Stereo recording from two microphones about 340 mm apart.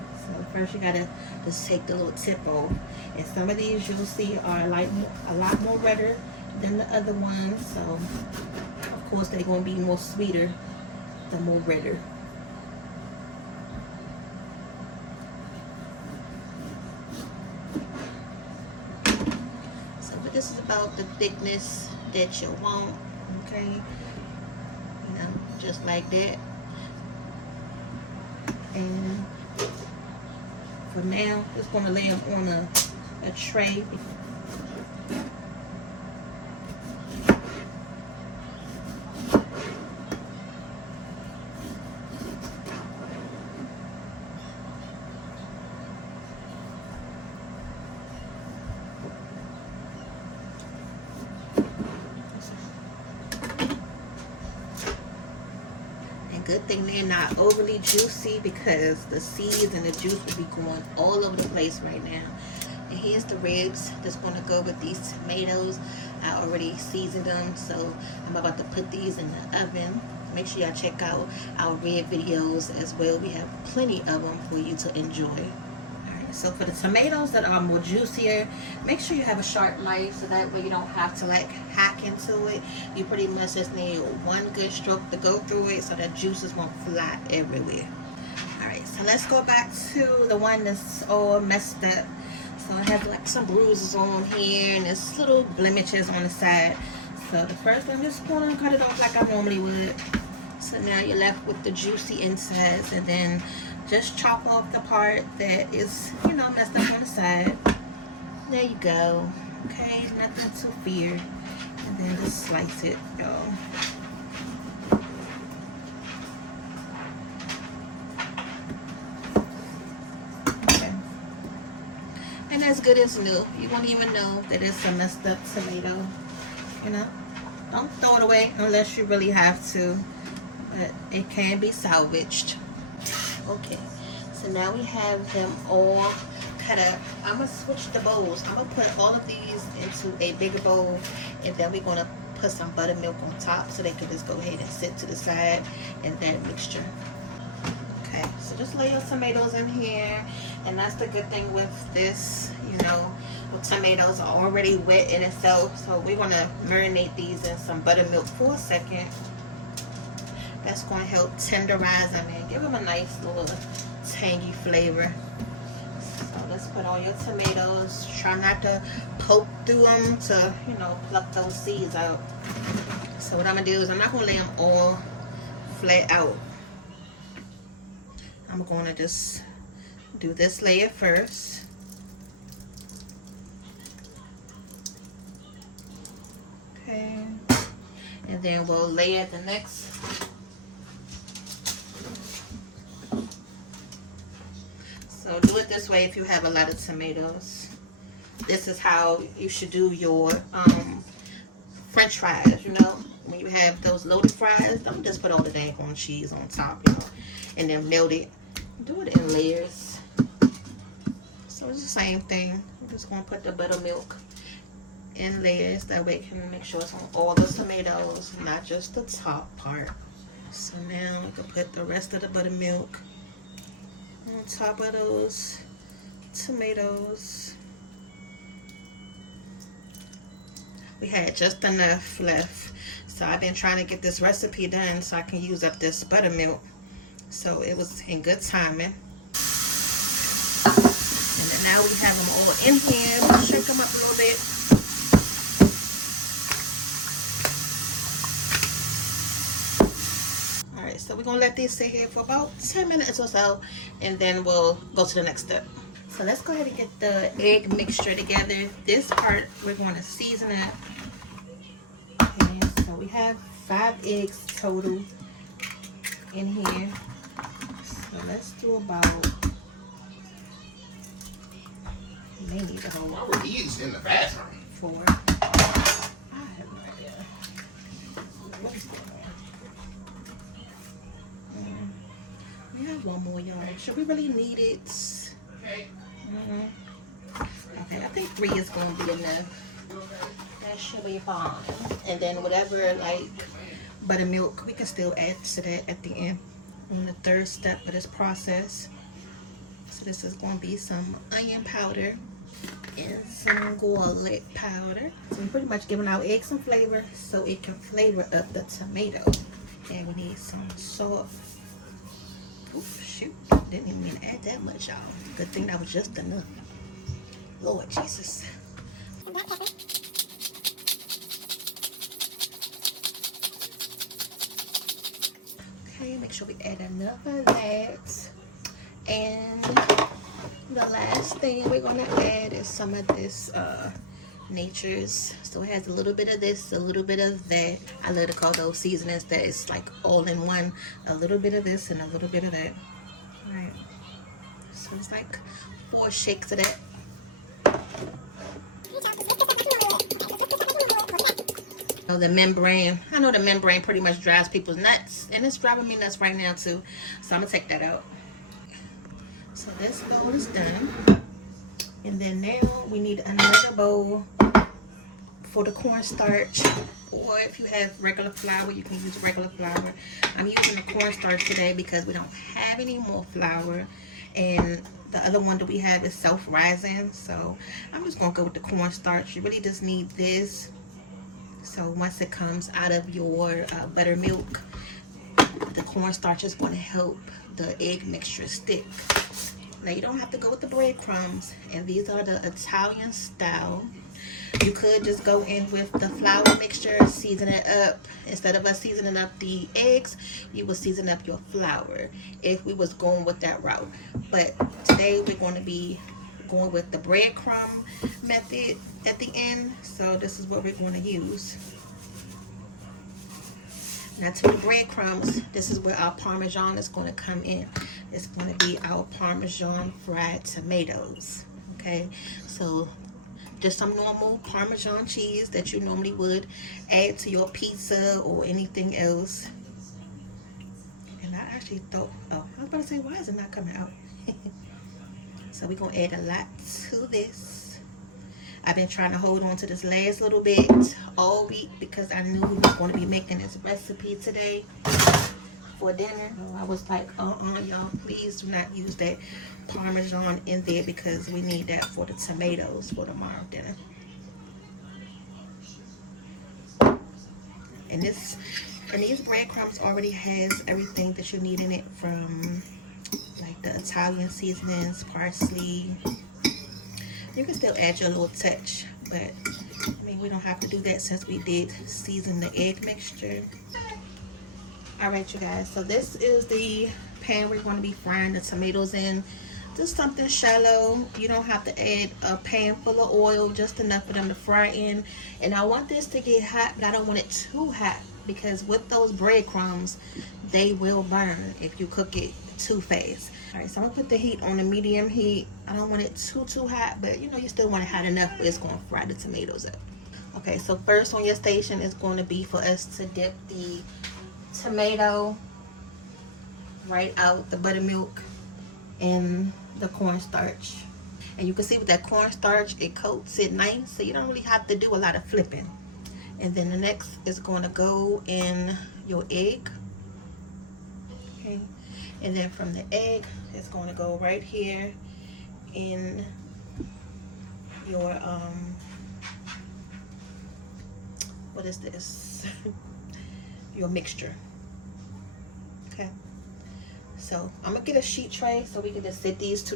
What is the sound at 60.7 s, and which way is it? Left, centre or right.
Speech, left.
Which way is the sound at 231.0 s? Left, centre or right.
Left.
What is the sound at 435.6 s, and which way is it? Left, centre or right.
A woman's voice, left.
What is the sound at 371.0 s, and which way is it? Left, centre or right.
Speech, left.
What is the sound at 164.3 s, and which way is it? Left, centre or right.
Music, left.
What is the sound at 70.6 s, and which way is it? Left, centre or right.
Speech, left.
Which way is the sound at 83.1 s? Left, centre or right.
Centre.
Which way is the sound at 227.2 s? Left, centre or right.
Left.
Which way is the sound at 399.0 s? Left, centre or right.
Left.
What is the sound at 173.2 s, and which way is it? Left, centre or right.
Speech, left.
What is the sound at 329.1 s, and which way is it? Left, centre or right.
Speech, left.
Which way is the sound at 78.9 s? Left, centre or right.
Left.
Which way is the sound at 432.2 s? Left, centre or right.
Left.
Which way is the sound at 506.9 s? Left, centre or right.
Left.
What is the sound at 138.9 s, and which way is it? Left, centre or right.
A woman's voice, left.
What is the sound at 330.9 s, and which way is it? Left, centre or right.
Speech, left.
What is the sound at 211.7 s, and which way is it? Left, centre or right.
Speech, left.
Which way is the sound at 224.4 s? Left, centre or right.
Left.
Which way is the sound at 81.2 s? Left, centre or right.
Left.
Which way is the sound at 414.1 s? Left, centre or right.
Left.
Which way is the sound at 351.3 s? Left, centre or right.
Centre.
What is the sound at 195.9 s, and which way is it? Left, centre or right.
Speech, left.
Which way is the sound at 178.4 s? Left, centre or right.
Left.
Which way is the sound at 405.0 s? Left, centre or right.
Left.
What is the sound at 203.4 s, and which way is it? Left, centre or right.
Speech, left.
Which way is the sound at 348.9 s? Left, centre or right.
Centre.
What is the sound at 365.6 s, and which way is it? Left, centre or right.
Speech, left.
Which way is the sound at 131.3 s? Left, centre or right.
Left.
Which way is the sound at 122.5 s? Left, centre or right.
Left.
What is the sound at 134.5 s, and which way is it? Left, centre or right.
Speech, centre.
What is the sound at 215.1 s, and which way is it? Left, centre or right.
Speech, left.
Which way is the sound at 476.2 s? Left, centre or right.
Centre.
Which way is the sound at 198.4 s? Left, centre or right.
Left.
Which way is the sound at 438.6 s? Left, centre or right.
Left.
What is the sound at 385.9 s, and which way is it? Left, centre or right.
Speech, left.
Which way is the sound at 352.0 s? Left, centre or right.
Left.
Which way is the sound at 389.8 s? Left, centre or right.
Left.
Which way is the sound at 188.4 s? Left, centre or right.
Left.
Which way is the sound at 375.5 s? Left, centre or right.
Left.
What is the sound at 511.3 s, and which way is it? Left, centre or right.
A woman's voice, left.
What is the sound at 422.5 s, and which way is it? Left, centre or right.
A woman's voice, left.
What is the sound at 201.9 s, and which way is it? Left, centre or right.
A woman's voice, left.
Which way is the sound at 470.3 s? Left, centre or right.
Left.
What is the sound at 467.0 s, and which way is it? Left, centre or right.
Speech, left.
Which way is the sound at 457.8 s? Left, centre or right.
Left.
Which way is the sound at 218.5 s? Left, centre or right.
Left.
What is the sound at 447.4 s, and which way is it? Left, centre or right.
Speech, left.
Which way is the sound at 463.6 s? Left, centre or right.
Left.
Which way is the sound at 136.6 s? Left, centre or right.
Left.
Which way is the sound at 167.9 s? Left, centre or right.
Left.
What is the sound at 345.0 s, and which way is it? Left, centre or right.
Speech, left.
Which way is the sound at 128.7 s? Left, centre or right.
Left.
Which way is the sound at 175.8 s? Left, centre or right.
Left.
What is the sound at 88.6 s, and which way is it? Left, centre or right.
Vehicle, left.